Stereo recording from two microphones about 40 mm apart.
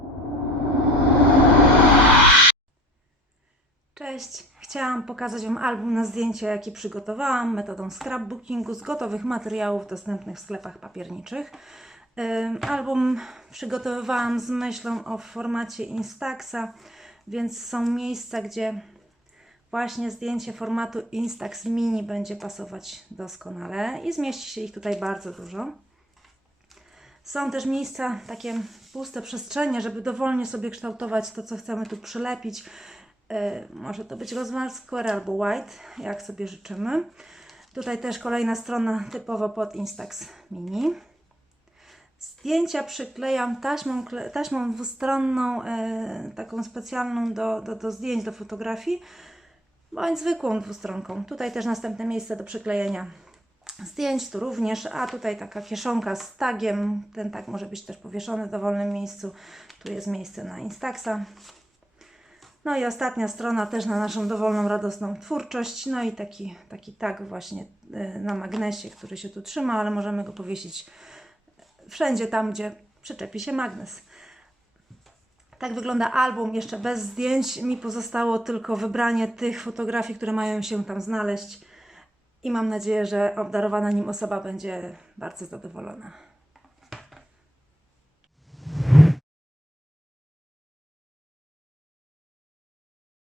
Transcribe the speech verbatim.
Cześć! Chciałam pokazać Wam album na zdjęcia, jaki przygotowałam metodą scrapbookingu z gotowych materiałów dostępnych w sklepach papierniczych. Album przygotowywałam z myślą o formacie Instaxa, więc są miejsca, gdzie właśnie zdjęcie formatu Instax Mini będzie pasować doskonale i zmieści się ich tutaj bardzo dużo. Są też miejsca, takie puste przestrzenie, żeby dowolnie sobie kształtować to, co chcemy tu przylepić. Może to być rozmiar square albo white, jak sobie życzymy. Tutaj też kolejna strona typowo pod Instax Mini. Zdjęcia przyklejam taśmą, taśmą dwustronną, e, taką specjalną do, do, do zdjęć, do fotografii, bądź zwykłą dwustronką. Tutaj też następne miejsce do przyklejenia zdjęć, tu również, a tutaj taka kieszonka z tagiem. Ten tag może być też powieszony w dowolnym miejscu. Tu jest miejsce na Instaxa. No i ostatnia strona też na naszą dowolną, radosną twórczość. No i taki, taki tag właśnie na magnesie, który się tu trzyma, ale możemy go powiesić wszędzie tam, gdzie przyczepi się magnes. Tak wygląda album, jeszcze bez zdjęć. Mi pozostało tylko wybranie tych fotografii, które mają się tam znaleźć. I mam nadzieję, że obdarowana nim osoba będzie bardzo zadowolona.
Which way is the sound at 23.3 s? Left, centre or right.
Centre.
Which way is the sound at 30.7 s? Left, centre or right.
Centre.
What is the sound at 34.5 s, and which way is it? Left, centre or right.
Speech, centre.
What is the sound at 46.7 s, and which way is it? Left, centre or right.
Speech, centre.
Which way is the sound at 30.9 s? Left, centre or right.
Right.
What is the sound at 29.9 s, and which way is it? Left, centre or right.
A woman's voice, right.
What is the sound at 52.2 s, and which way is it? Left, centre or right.
Speech, right.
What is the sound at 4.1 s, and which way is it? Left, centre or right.
Speech, centre.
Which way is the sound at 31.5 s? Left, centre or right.
Centre.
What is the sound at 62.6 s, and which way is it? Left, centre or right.
Speech, centre.